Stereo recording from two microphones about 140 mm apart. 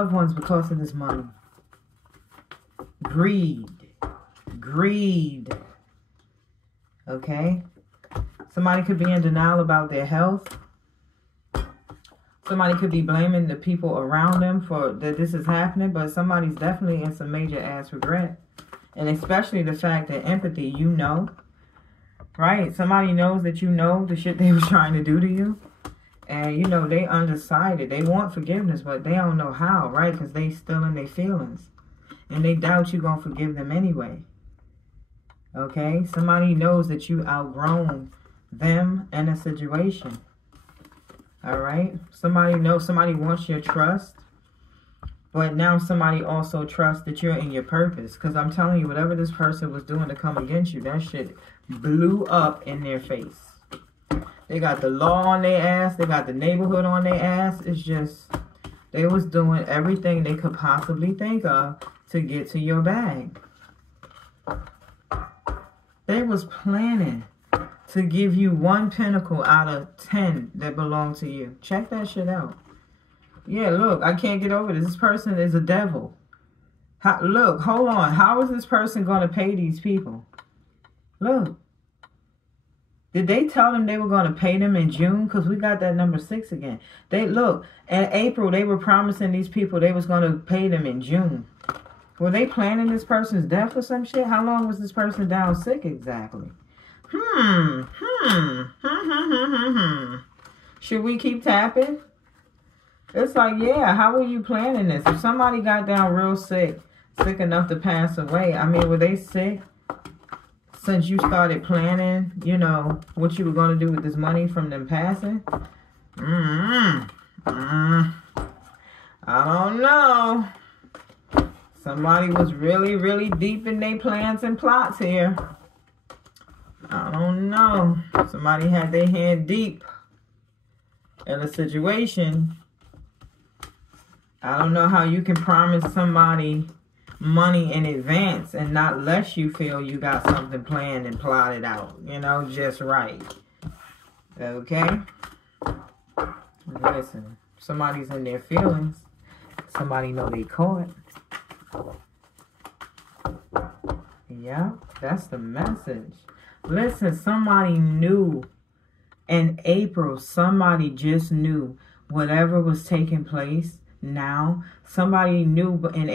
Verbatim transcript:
Loved ones were costing this money. Greed. Greed. Okay? Somebody could be in denial about their health. Somebody could be blaming the people around them for that this is happening, but somebody's definitely in some major ass regret. And especially the fact that empathy, you know, right? Somebody knows that you know the shit they were trying to do to you. And, you know, they undecided. They want forgiveness, but they don't know how, right? Because they still in their feelings. And they doubt you gonna forgive them anyway. Okay? Somebody knows that you outgrown them and a situation. Alright? Somebody knows, somebody wants your trust. But now somebody also trusts that you're in your purpose. Because I'm telling you, whatever this person was doing to come against you, that shit blew up in their face. They got the law on their ass. They got the neighborhood on their ass. It's just, they was doing everything they could possibly think of to get to your bag. They was planning to give you one pinnacle out of ten that belong to you. Check that shit out. Yeah, look, I can't get over this. This person is a devil. How, look, hold on. How is this person going to pay these people? Look. Did they tell them they were going to pay them in June? Because we got that number six again. They look, in April, they were promising these people they was going to pay them in June. Were they planning this person's death or some shit? How long was this person down sick exactly? Hmm. Hmm. Hmm. Hmm. Hmm. Hmm. Should we keep tapping? It's like, yeah, how were you planning this? If somebody got down real sick, sick enough to pass away, I mean, were they sick since you started planning, you know, what you were going to do with this money from them passing? Mm-hmm. Mm-hmm. I don't know. Somebody was really, really deep in their plans and plots here. I don't know. Somebody had their hand deep in a situation. I don't know how you can promise somebody money in advance and not let you feel you got something planned and plotted out, you know, just right. Okay? Listen, somebody's in their feelings. Somebody know they caught. Yeah, that's the message. Listen, somebody knew in April, somebody just knew whatever was taking place now. Somebody knew in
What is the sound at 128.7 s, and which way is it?
Speech, 30° right (ahead or behind).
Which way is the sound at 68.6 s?
30° right (ahead or behind).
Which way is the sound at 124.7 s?
Centre (ahead or behind).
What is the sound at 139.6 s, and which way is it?
Speech, 40° right (ahead or behind).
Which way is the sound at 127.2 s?
30° left (ahead or behind).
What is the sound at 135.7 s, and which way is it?
Speech, centre (ahead or behind).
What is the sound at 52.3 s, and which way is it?
Speech, 40° right (ahead or behind).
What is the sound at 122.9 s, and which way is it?
Speech, 35° right (ahead or behind).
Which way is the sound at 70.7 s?
30° right (ahead or behind).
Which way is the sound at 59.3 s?
35° right (ahead or behind).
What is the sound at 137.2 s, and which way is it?
Speech, 35° right (ahead or behind).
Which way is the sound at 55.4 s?
35° right (ahead or behind).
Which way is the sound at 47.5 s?
30° right (ahead or behind).